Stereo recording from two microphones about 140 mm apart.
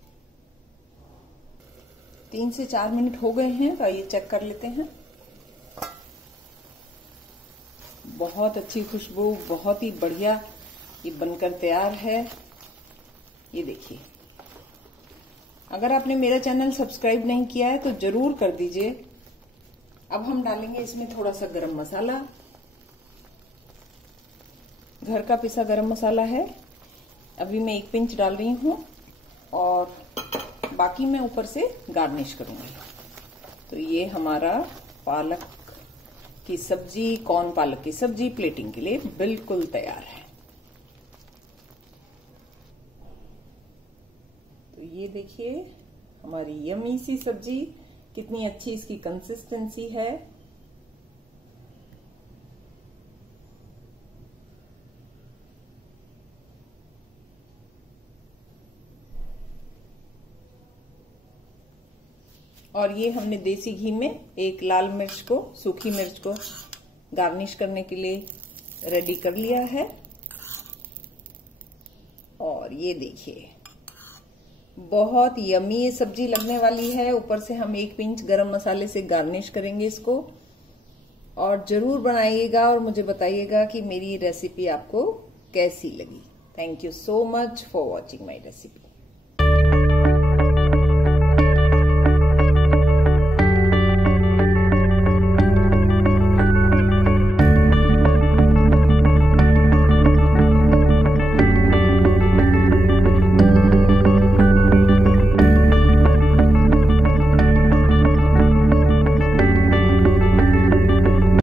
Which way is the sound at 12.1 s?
50° left (ahead or behind).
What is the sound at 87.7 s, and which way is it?
Speech, 30° left (ahead or behind).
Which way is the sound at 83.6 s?
75° left (ahead or behind).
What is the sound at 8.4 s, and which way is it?
A woman's voice, 70° left (ahead or behind).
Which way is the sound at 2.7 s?
60° left (ahead or behind).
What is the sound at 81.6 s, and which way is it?
A woman's voice, 45° left (ahead or behind).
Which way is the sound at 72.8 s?
90° left.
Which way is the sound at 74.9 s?
60° left (ahead or behind).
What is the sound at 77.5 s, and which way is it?
Speech, 70° left (ahead or behind).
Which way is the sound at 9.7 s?
65° left (ahead or behind).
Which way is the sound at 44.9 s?
40° right (ahead or behind).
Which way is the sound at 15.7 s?
70° left (ahead or behind).